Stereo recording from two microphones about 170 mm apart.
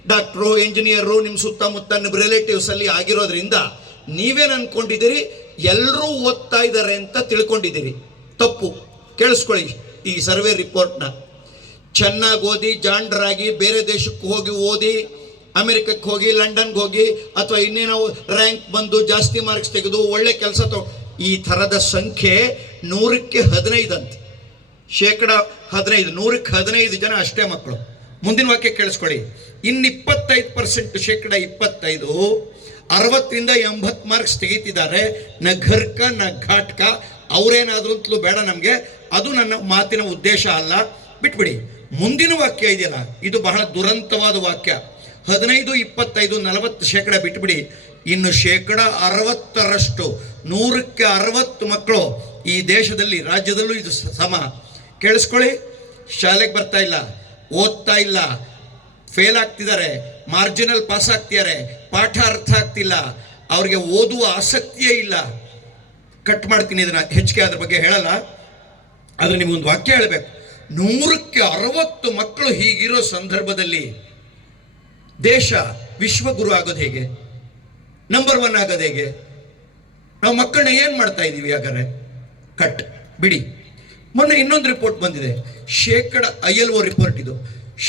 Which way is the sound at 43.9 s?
40° left (ahead or behind).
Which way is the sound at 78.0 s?
35° left (ahead or behind).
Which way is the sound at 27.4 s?
40° left (ahead or behind).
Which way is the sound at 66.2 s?
40° left (ahead or behind).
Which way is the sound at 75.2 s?
35° left (ahead or behind).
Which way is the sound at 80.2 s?
40° left (ahead or behind).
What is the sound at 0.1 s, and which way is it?
A man's voice, 20° left (ahead or behind).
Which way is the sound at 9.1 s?
20° left (ahead or behind).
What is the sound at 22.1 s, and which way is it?
A man's voice, 25° left (ahead or behind).